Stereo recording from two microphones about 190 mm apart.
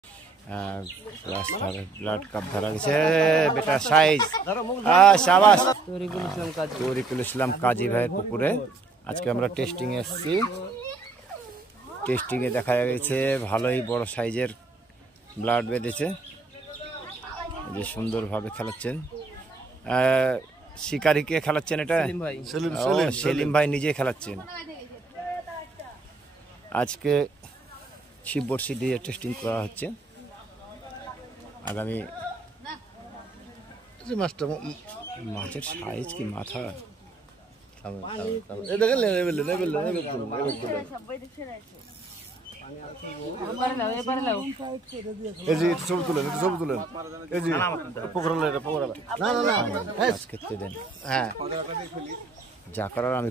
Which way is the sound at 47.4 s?
15° left (ahead or behind).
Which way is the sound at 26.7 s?
5° left (ahead or behind).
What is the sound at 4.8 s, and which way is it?
Speech, 5° left (ahead or behind).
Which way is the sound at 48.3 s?
Centre (ahead or behind).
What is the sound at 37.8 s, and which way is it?
A man's voice, 5° left (ahead or behind).